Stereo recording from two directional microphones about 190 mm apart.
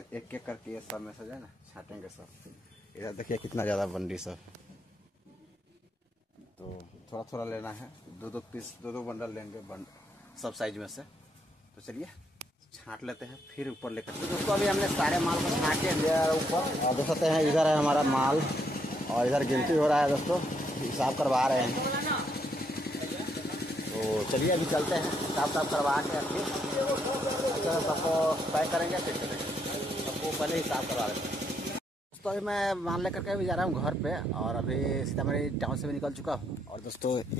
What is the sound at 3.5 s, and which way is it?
Speech, 5° left (ahead or behind).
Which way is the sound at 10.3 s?
Centre (ahead or behind).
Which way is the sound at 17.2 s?
Centre (ahead or behind).